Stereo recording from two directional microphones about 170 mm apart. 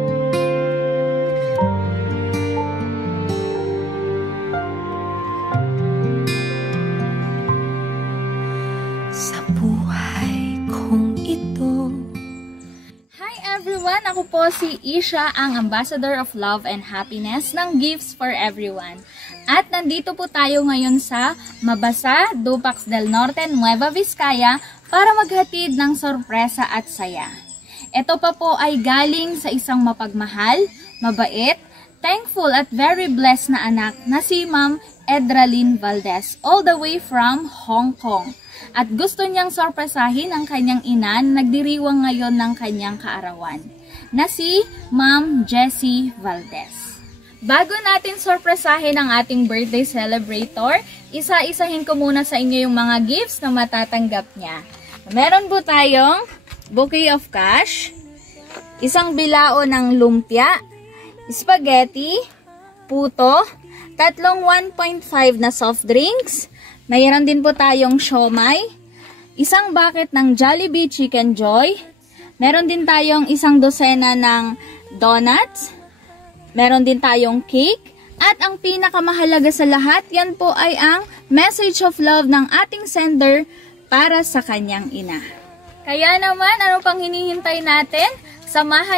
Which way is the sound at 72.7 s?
40° left (ahead or behind).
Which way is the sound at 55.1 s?
20° left (ahead or behind).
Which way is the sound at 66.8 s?
35° left (ahead or behind).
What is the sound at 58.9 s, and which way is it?
A woman's voice, 30° left (ahead or behind).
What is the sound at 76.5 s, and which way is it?
A woman's voice, 30° left (ahead or behind).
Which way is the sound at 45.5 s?
5° left (ahead or behind).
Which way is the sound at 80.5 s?
45° left (ahead or behind).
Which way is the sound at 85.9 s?
5° left (ahead or behind).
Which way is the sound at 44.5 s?
Centre (ahead or behind).